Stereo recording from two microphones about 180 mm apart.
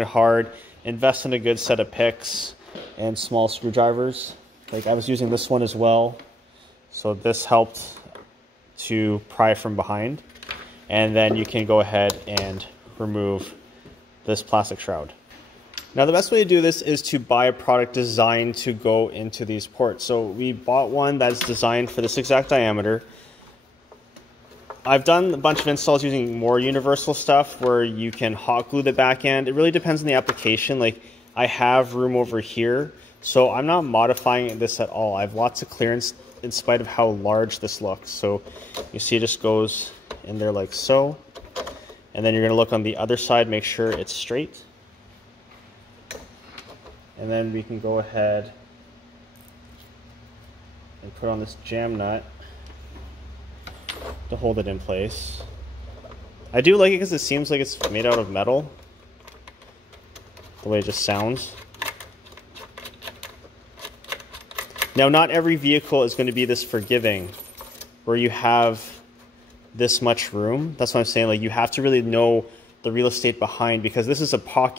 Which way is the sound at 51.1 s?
55° right (ahead or behind).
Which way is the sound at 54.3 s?
45° right (ahead or behind).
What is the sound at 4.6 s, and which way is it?
Speech, 50° right (ahead or behind).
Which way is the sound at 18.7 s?
25° left (ahead or behind).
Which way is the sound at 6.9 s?
15° right (ahead or behind).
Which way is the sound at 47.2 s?
60° right (ahead or behind).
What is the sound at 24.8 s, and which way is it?
Speech, 5° left (ahead or behind).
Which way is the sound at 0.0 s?
5° right (ahead or behind).